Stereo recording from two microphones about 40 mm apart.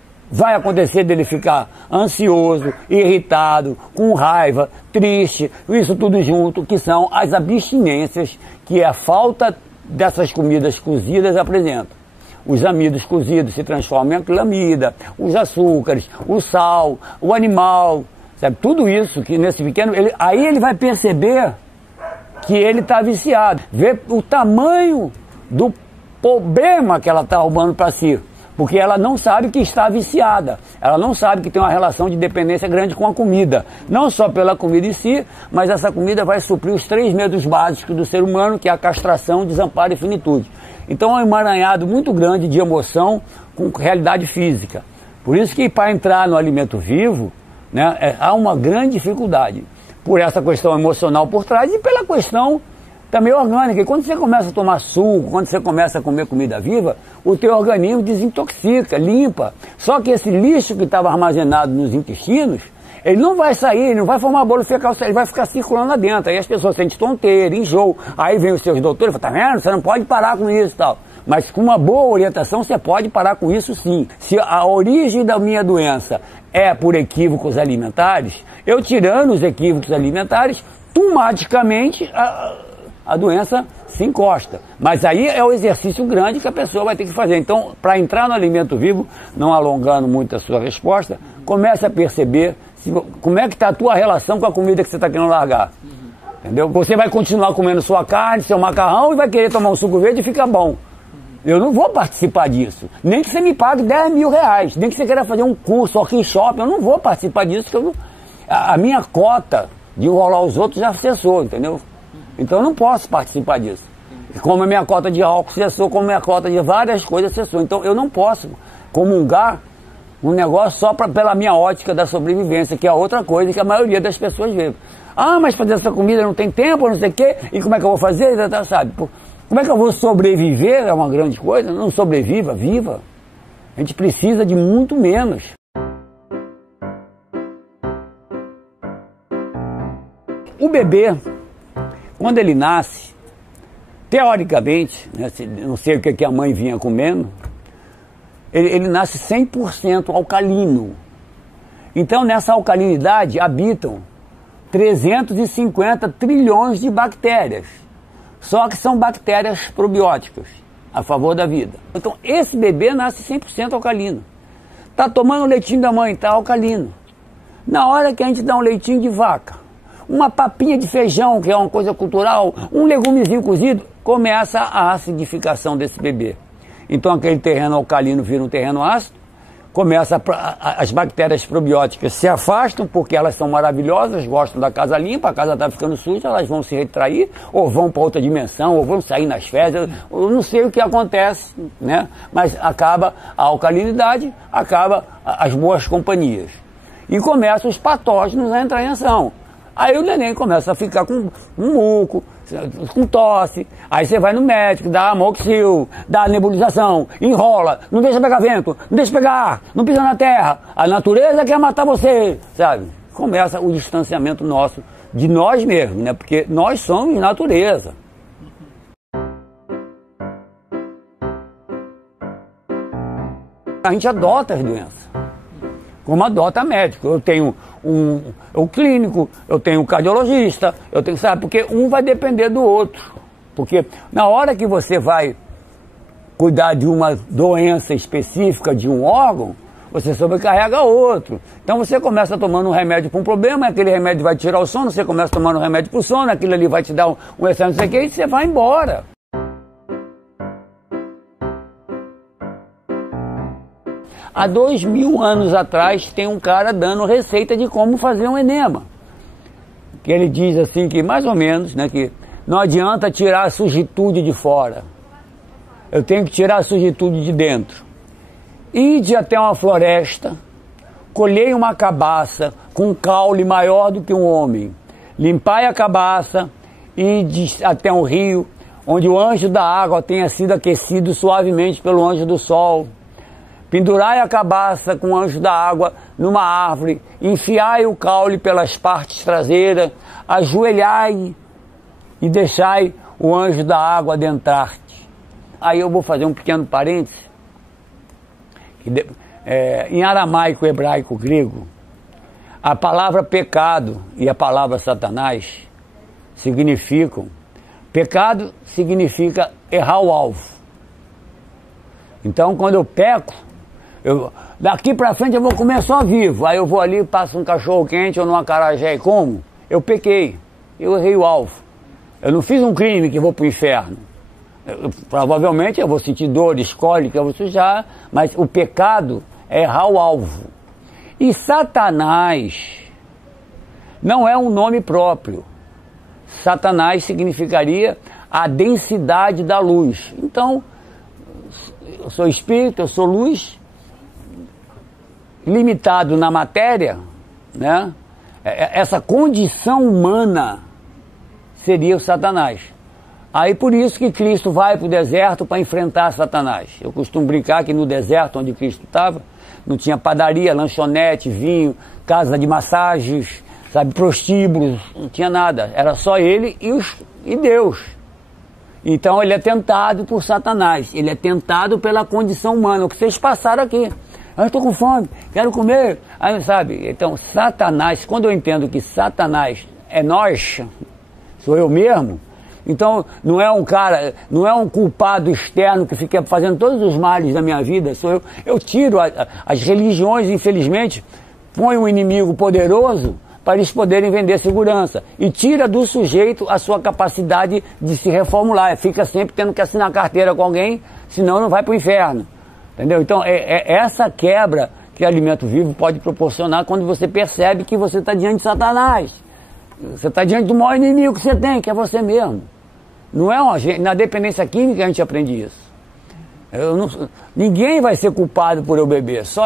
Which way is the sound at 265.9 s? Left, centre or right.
Right.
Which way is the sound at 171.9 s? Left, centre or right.
Right.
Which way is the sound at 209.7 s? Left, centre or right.
Right.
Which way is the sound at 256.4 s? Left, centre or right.
Right.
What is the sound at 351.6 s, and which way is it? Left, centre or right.
Speech, right.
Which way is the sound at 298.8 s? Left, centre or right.
Right.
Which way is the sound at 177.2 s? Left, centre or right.
Right.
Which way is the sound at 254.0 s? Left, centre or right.
Right.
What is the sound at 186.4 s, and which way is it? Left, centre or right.
A man's voice, right.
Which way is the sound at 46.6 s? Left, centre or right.
Right.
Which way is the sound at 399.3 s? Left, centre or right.
Right.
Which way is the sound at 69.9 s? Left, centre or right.
Right.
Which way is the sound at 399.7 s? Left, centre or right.
Right.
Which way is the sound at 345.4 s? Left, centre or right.
Right.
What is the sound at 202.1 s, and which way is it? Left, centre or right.
A man's voice, right.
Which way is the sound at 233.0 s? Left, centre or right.
Right.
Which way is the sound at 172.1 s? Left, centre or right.
Right.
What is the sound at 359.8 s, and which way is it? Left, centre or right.
Speech, right.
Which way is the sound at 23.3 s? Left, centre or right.
Right.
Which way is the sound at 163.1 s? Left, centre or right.
Right.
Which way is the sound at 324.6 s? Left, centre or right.
Right.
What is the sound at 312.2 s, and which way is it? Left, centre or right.
A man's voice, right.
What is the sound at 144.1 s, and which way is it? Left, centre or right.
Speech, right.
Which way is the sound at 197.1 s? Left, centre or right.
Right.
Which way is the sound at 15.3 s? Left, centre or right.
Right.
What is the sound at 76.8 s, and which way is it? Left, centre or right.
Speech, right.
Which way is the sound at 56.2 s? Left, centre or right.
Right.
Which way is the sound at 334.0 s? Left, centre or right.
Right.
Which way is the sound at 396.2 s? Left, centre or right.
Right.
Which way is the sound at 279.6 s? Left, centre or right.
Right.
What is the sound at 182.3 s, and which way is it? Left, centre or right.
Speech, right.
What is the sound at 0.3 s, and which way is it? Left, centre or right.
Speech, right.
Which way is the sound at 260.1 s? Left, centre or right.
Right.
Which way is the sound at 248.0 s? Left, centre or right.
Right.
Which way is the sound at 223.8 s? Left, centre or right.
Right.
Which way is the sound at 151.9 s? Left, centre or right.
Right.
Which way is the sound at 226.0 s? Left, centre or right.
Right.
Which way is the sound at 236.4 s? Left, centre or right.
Right.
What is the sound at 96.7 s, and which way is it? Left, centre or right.
Speech, right.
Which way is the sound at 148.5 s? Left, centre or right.
Right.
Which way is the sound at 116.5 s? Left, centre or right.
Right.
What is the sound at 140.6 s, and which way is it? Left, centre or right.
Speech, right.